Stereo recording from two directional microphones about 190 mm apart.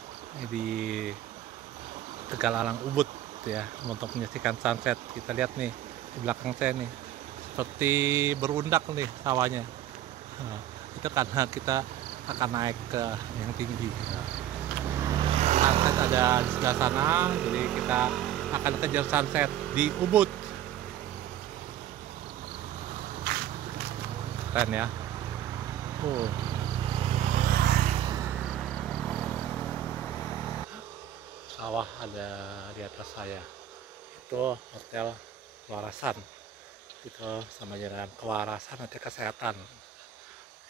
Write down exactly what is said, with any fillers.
di Tegalalang Ubud ya, untuk menyaksikan sunset. Kita lihat nih di belakang saya nih, seperti berundak nih sawahnya. Nah, itu karena kita akan naik ke yang tinggi. Nah, sunset ada di sebelah sana, jadi kita akan kejar sunset di Ubud. Keren ya. Uh. Sawah ada di atas saya. Itu Hotel Kewarasan. Itu sama dengan Kewarasan Nanti Kesehatan.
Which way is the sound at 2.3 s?
5° right (ahead or behind).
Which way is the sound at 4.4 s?
5° right (ahead or behind).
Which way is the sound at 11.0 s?
15° right (ahead or behind).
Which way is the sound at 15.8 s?
15° right (ahead or behind).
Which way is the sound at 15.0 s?
20° right (ahead or behind).